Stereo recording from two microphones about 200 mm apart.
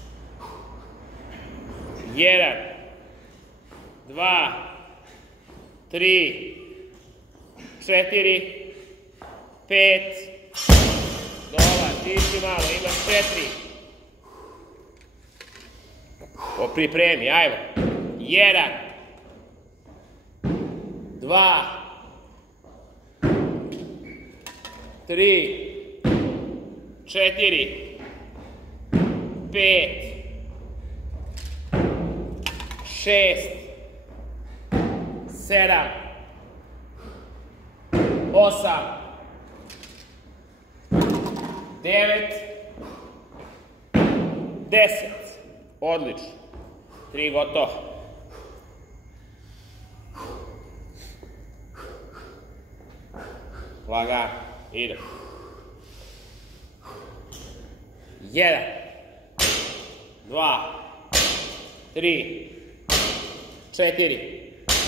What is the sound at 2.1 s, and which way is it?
Speech, 5° left (ahead or behind).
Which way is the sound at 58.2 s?
10° left (ahead or behind).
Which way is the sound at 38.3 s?
15° right (ahead or behind).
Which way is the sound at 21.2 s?
20° right (ahead or behind).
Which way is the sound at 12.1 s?
5° left (ahead or behind).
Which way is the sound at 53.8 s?
15° right (ahead or behind).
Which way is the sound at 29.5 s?
Centre (ahead or behind).